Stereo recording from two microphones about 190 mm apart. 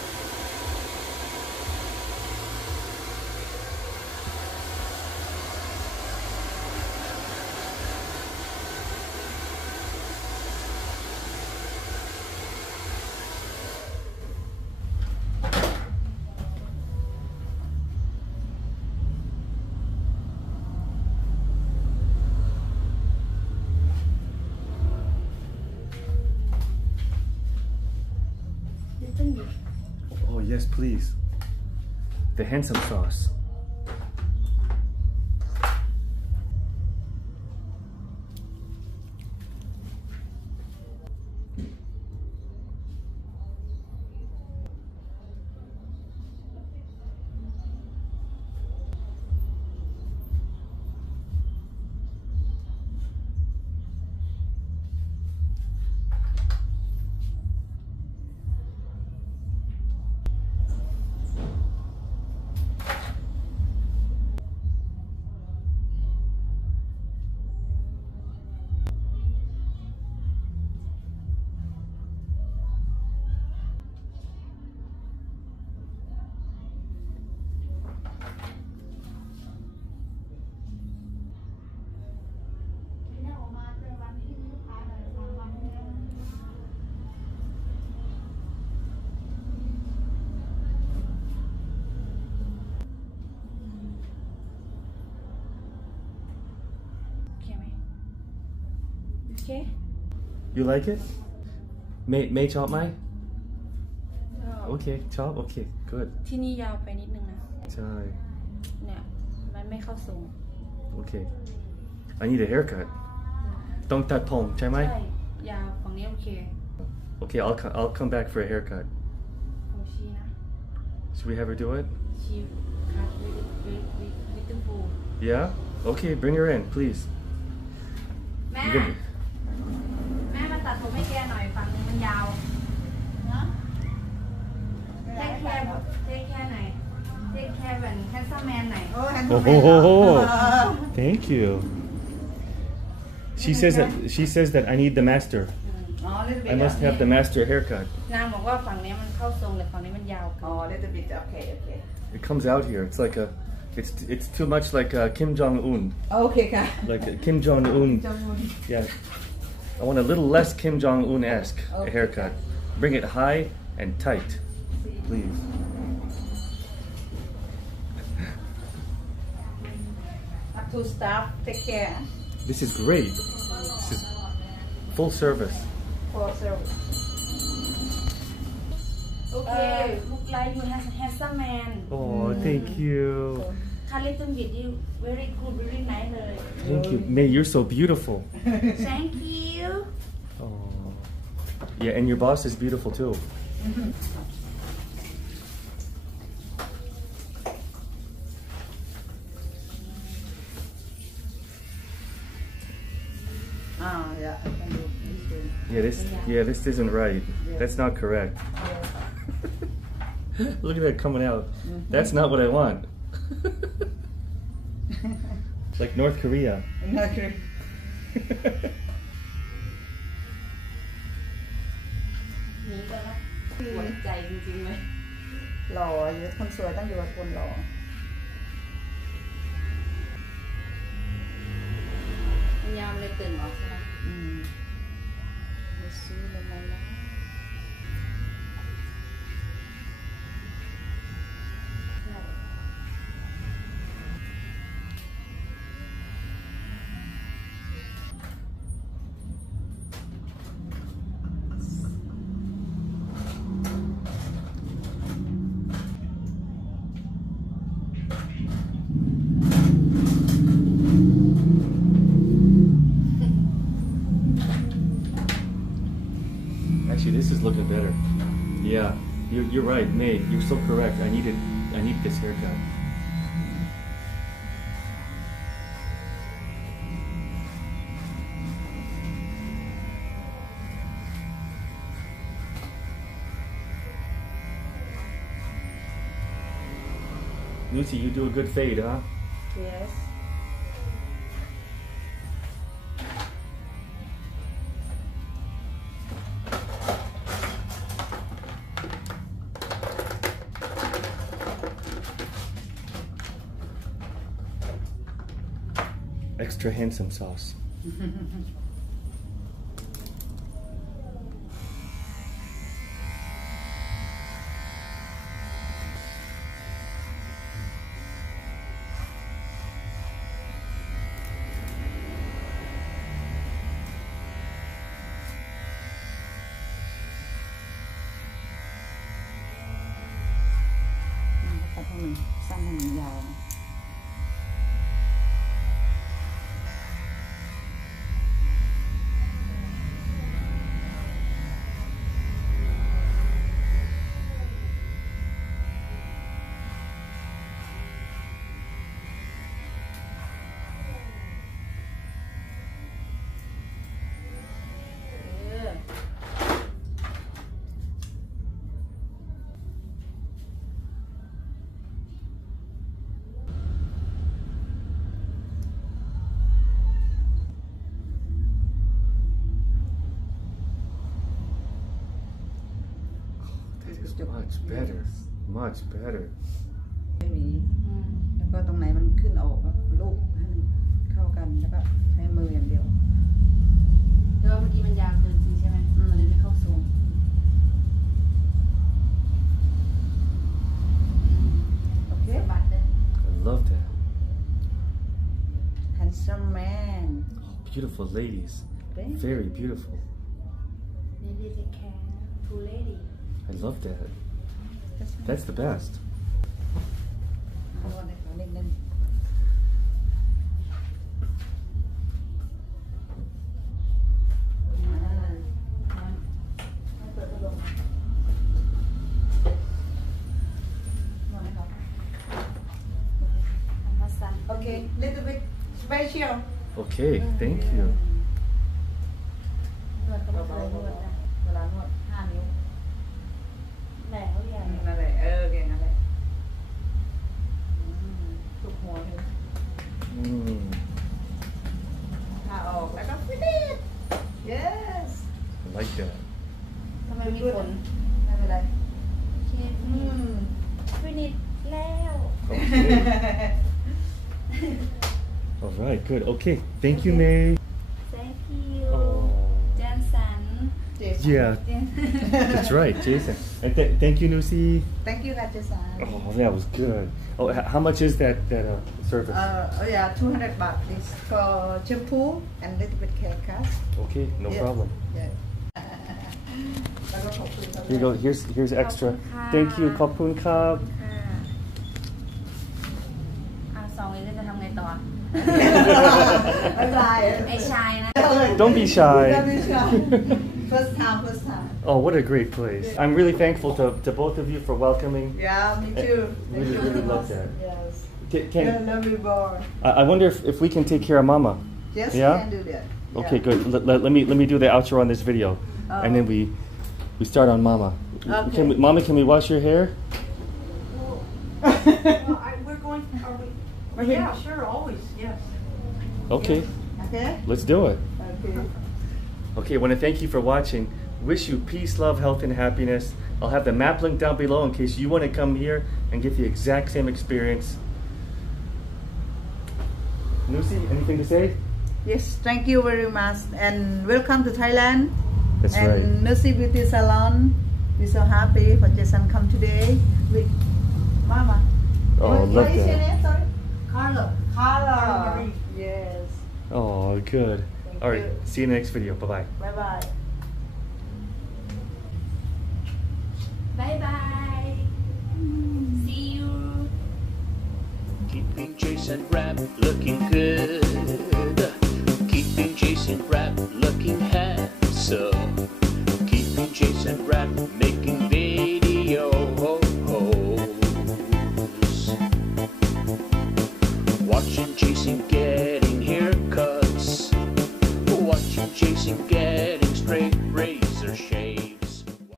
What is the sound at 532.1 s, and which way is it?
A woman's voice, centre (ahead or behind).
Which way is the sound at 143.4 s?
50° right (ahead or behind).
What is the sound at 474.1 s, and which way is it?
Speech, 5° right (ahead or behind).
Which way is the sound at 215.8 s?
45° right (ahead or behind).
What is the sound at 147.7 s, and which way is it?
Speech, centre (ahead or behind).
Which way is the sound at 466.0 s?
35° right (ahead or behind).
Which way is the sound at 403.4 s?
25° right (ahead or behind).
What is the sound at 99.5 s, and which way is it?
Speech, 5° left (ahead or behind).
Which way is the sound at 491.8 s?
5° right (ahead or behind).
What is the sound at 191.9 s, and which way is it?
Speech, 20° right (ahead or behind).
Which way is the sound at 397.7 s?
25° right (ahead or behind).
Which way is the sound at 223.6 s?
5° right (ahead or behind).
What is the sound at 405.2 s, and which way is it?
Speech, 25° right (ahead or behind).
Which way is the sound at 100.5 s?
15° right (ahead or behind).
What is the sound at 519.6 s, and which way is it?
Speech, centre (ahead or behind).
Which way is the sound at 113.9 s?
Centre (ahead or behind).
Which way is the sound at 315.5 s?
20° right (ahead or behind).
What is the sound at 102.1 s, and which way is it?
Speech, 25° right (ahead or behind).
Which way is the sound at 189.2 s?
10° right (ahead or behind).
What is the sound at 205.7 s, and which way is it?
Speech, 10° right (ahead or behind).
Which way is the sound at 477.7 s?
20° left (ahead or behind).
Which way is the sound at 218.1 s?
55° right (ahead or behind).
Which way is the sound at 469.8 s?
65° right (ahead or behind).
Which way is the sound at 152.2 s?
10° right (ahead or behind).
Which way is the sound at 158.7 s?
45° left (ahead or behind).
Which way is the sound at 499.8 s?
45° right (ahead or behind).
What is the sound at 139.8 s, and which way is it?
Speech, 35° right (ahead or behind).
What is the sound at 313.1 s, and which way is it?
Electric shaver, 5° right (ahead or behind).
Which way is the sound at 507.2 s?
25° left (ahead or behind).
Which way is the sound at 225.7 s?
Centre (ahead or behind).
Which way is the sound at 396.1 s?
5° right (ahead or behind).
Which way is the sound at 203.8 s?
Centre (ahead or behind).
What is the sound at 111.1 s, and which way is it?
Speech, 15° right (ahead or behind).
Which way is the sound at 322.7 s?
5° right (ahead or behind).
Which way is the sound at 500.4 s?
20° right (ahead or behind).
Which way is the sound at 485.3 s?
10° right (ahead or behind).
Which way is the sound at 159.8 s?
10° left (ahead or behind).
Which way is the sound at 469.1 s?
20° left (ahead or behind).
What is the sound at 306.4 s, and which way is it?
Speech, 65° right (ahead or behind).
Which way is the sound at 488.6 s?
5° right (ahead or behind).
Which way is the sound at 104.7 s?
20° right (ahead or behind).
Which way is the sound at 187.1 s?
50° left (ahead or behind).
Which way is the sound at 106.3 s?
Centre (ahead or behind).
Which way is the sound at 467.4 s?
Centre (ahead or behind).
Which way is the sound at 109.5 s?
5° right (ahead or behind).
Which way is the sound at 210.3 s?
30° right (ahead or behind).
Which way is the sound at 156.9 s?
55° left (ahead or behind).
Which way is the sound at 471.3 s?
65° right (ahead or behind).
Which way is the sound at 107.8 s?
15° right (ahead or behind).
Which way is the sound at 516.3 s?
30° left (ahead or behind).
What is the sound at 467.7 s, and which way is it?
Speech, 20° left (ahead or behind).